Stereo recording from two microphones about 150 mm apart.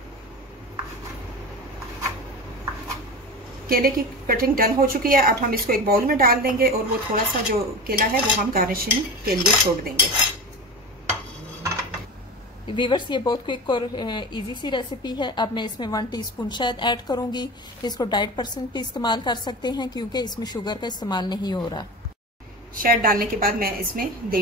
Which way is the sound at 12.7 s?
30° left (ahead or behind).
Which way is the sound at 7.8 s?
75° right (ahead or behind).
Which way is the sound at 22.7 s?
70° right (ahead or behind).